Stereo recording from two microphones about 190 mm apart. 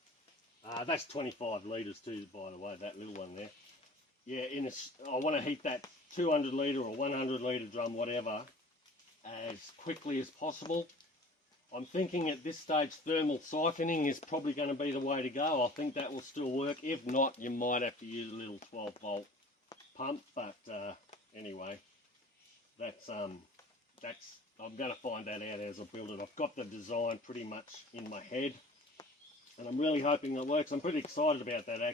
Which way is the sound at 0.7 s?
30° left (ahead or behind).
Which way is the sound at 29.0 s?
20° left (ahead or behind).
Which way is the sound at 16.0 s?
40° left (ahead or behind).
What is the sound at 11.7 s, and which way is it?
Speech, 40° left (ahead or behind).